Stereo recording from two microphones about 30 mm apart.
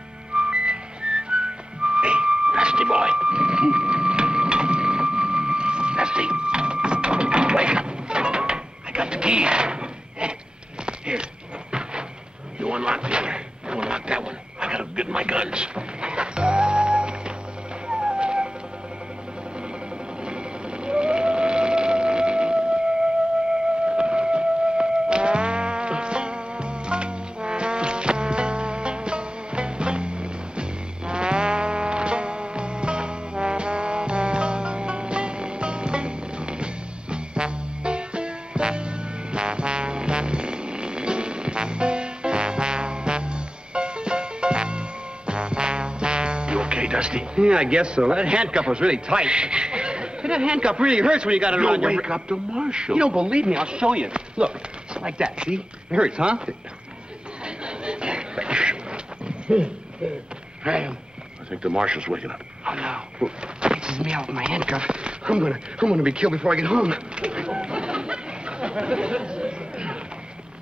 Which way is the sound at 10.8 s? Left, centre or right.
Right.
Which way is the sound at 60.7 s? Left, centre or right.
Right.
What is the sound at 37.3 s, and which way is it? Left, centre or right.
Music, right.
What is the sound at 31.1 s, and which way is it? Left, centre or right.
Music, right.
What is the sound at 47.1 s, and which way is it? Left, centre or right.
A man's voice, right.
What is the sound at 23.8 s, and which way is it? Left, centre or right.
Music, right.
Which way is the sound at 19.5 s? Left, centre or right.
Right.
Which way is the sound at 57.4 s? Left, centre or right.
Right.